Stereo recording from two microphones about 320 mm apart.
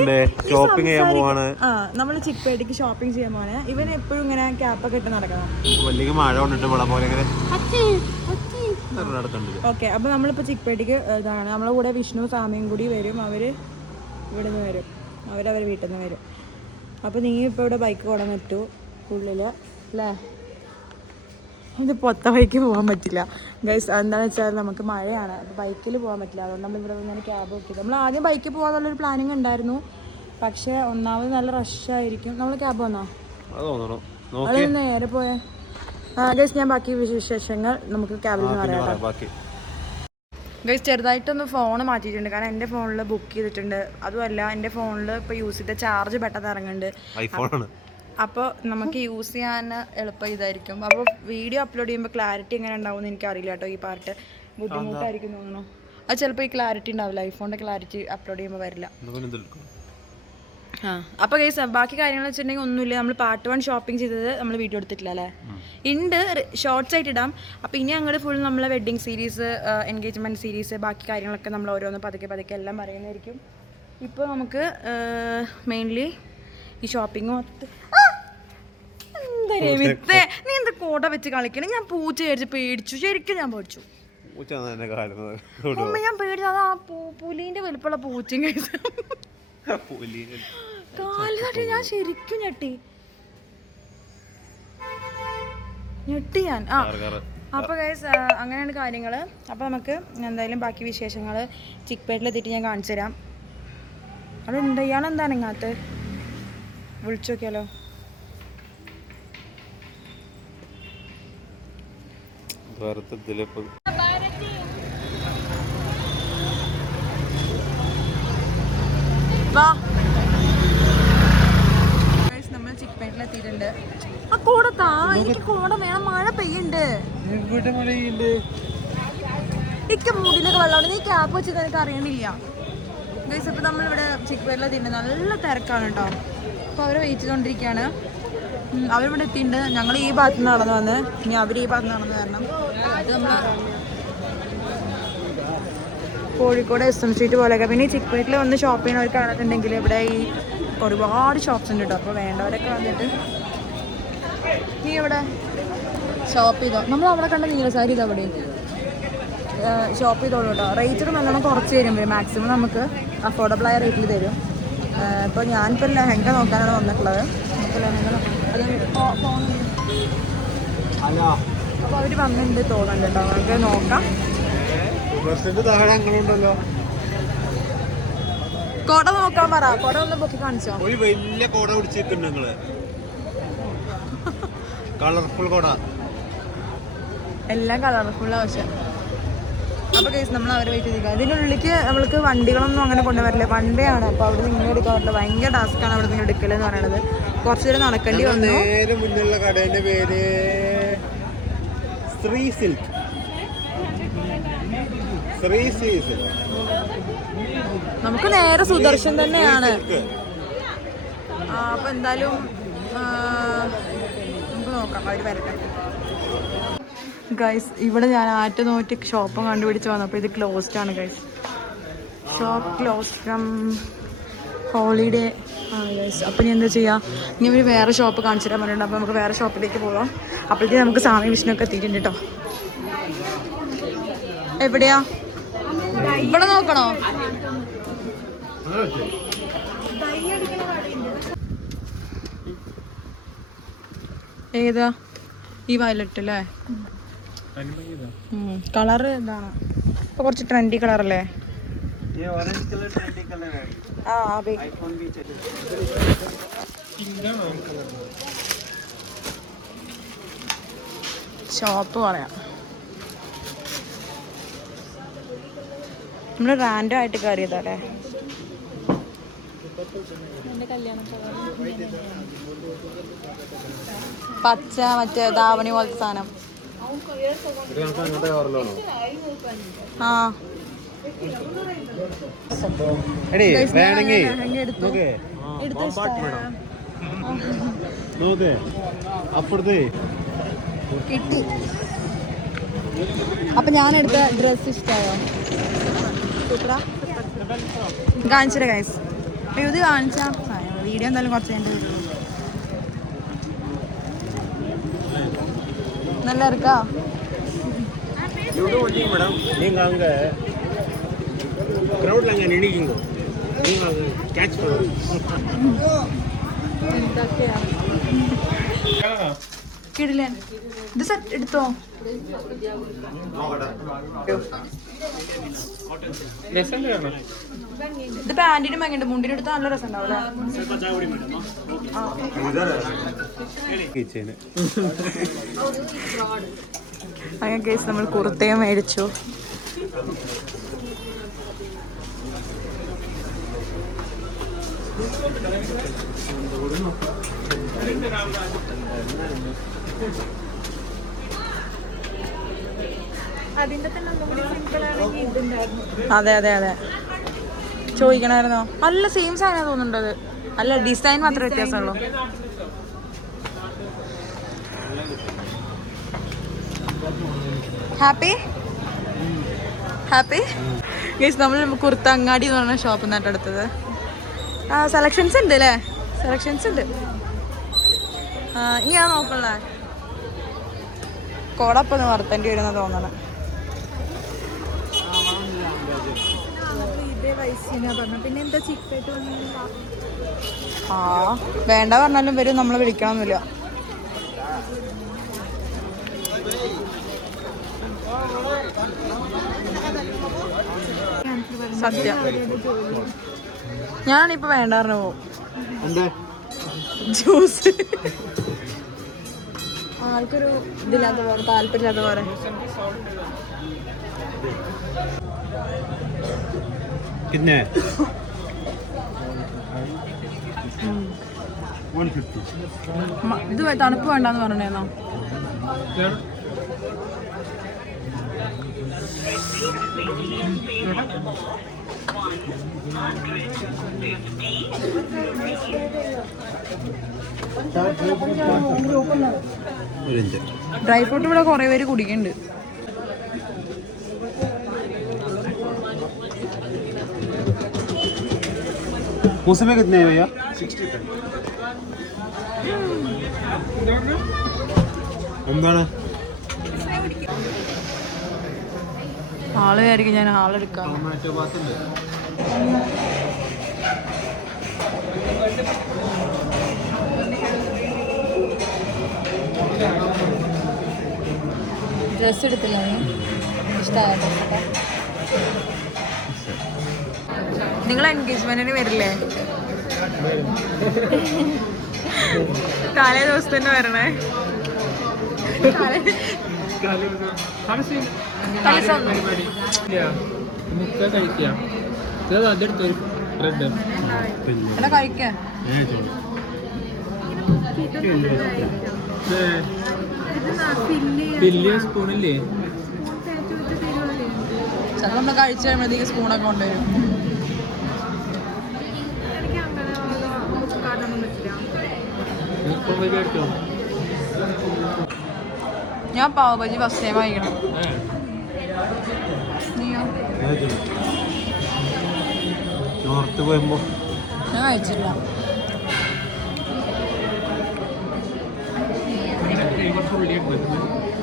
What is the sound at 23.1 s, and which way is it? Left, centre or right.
Speech, centre.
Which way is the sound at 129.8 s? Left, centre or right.
Centre.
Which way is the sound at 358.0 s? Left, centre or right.
Centre.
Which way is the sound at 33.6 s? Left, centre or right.
Centre.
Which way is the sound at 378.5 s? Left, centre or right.
Centre.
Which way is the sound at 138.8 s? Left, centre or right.
Centre.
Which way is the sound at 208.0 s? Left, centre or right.
Centre.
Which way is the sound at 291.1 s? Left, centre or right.
Centre.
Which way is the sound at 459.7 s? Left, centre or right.
Right.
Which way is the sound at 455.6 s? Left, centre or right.
Right.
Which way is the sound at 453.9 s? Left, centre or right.
Right.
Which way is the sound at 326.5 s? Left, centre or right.
Right.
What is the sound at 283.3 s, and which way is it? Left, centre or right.
Speech, right.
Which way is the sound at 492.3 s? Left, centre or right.
Centre.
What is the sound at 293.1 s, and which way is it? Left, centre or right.
Speech, centre.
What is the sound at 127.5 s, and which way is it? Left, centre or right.
Speech, right.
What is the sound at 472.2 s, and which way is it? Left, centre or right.
A woman's voice, right.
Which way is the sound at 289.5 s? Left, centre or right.
Right.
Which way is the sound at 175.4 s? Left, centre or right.
Right.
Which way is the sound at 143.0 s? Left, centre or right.
Centre.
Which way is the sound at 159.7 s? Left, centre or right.
Centre.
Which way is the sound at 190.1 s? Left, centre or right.
Centre.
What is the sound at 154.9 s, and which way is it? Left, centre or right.
Speech, centre.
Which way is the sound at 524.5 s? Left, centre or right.
Centre.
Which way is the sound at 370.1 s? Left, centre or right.
Centre.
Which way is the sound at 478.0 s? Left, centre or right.
Centre.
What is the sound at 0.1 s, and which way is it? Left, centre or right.
Speech, centre.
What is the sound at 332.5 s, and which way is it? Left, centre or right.
Speech, centre.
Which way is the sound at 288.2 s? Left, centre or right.
Right.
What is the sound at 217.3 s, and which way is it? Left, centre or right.
Speech, centre.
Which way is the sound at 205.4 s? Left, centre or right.
Right.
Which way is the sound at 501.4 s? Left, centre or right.
Centre.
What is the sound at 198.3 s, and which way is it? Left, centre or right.
A man's voice, right.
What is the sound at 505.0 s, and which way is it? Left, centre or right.
Speech, centre.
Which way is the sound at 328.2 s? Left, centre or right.
Centre.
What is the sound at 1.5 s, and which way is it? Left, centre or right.
Speech, right.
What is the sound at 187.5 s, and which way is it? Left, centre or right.
Speech, centre.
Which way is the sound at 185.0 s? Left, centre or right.
Right.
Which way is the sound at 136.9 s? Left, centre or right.
Centre.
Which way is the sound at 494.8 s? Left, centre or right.
Centre.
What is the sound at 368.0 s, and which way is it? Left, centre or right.
A woman's voice, centre.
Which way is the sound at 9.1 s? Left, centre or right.
Centre.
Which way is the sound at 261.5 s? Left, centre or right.
Centre.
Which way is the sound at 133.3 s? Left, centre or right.
Centre.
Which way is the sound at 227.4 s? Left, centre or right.
Centre.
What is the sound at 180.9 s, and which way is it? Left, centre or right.
Speech, right.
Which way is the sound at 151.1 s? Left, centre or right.
Centre.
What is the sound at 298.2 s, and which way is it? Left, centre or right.
Speech, centre.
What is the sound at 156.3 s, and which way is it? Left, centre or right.
Speech, centre.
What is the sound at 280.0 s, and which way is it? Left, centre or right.
Speech, centre.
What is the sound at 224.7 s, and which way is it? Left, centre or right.
Speech, centre.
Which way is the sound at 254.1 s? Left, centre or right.
Centre.